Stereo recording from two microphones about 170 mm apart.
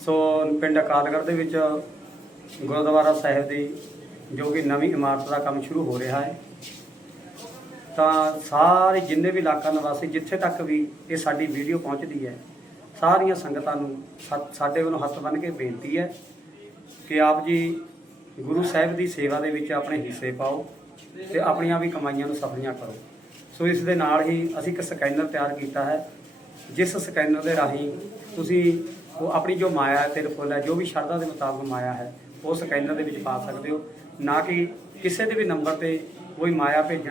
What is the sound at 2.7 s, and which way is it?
Speech, 5° left (ahead or behind).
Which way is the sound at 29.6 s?
5° left (ahead or behind).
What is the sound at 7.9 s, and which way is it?
Speech, 10° left (ahead or behind).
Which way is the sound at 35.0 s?
5° left (ahead or behind).